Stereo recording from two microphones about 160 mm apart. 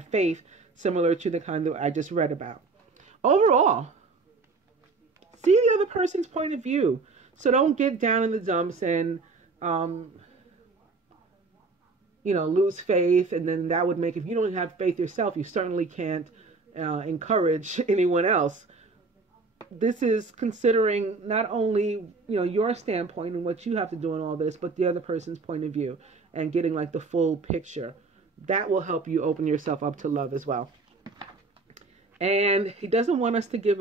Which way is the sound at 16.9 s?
45° right (ahead or behind).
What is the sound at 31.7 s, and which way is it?
Speech, 45° right (ahead or behind).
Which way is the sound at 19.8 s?
50° right (ahead or behind).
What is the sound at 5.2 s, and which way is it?
Speech, 45° right (ahead or behind).